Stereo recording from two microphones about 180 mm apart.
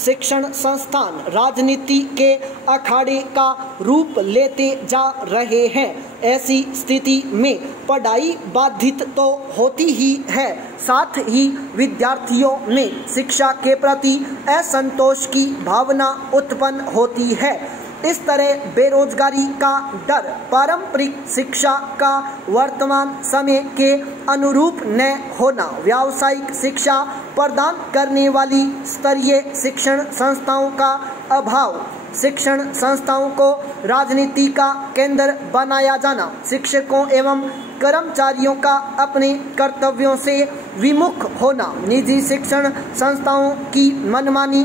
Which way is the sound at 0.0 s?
35° right (ahead or behind).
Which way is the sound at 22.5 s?
15° right (ahead or behind).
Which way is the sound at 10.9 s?
10° right (ahead or behind).